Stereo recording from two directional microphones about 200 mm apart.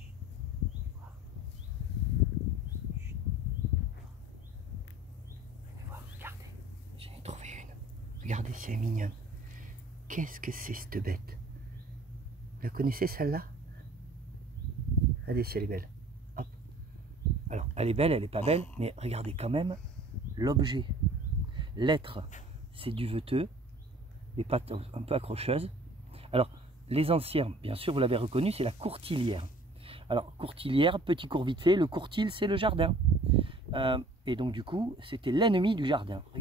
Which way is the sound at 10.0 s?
40° right (ahead or behind).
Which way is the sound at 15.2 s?
50° right (ahead or behind).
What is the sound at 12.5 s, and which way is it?
Speech, 45° right (ahead or behind).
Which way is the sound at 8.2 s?
40° right (ahead or behind).